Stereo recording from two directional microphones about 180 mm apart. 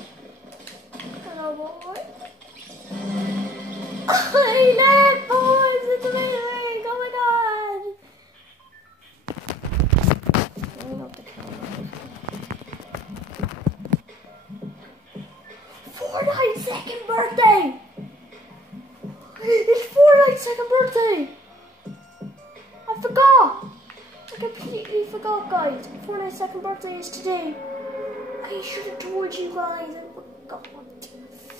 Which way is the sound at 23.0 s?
15° right (ahead or behind).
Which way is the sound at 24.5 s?
15° right (ahead or behind).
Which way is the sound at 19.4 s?
20° right (ahead or behind).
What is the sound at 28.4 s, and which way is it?
A woman's voice, 20° right (ahead or behind).